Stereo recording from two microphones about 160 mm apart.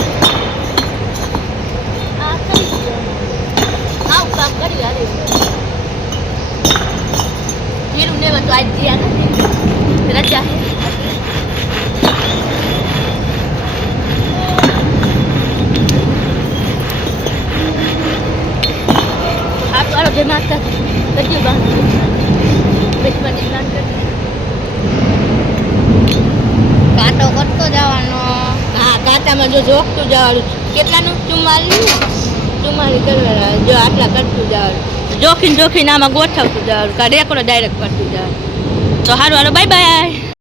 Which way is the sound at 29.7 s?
20° right (ahead or behind).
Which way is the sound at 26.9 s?
5° left (ahead or behind).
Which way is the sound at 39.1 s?
5° right (ahead or behind).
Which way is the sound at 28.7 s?
40° right (ahead or behind).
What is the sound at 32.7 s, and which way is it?
Speech, 20° right (ahead or behind).